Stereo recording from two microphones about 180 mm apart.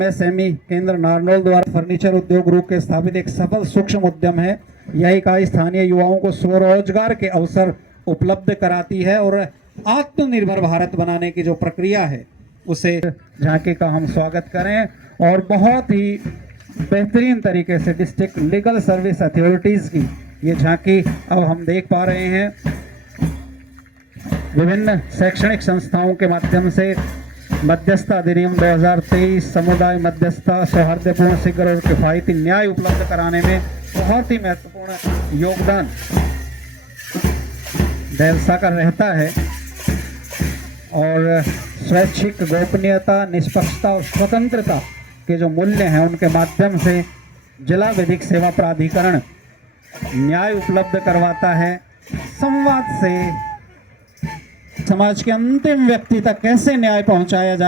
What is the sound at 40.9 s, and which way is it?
Speech, 80° right.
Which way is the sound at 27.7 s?
90° right.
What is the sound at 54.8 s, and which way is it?
Speech, 70° right (ahead or behind).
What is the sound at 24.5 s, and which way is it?
A man's voice, 80° right.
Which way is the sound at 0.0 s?
70° right (ahead or behind).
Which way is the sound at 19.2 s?
70° right (ahead or behind).